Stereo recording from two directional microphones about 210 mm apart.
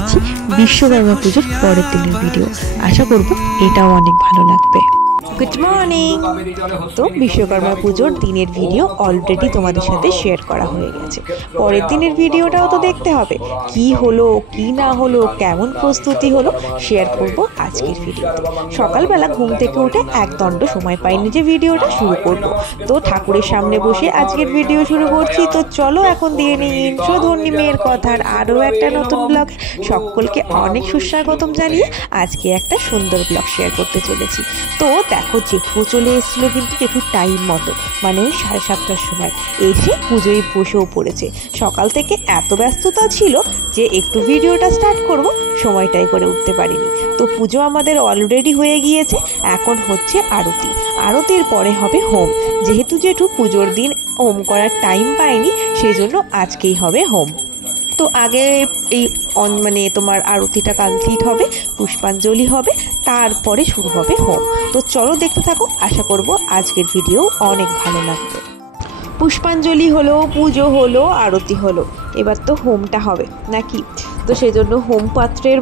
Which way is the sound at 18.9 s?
40° right (ahead or behind).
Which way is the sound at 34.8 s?
35° right (ahead or behind).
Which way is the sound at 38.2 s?
35° right (ahead or behind).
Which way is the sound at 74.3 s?
25° right (ahead or behind).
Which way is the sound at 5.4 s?
45° right (ahead or behind).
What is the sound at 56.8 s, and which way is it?
Speech, 40° right (ahead or behind).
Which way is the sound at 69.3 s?
35° right (ahead or behind).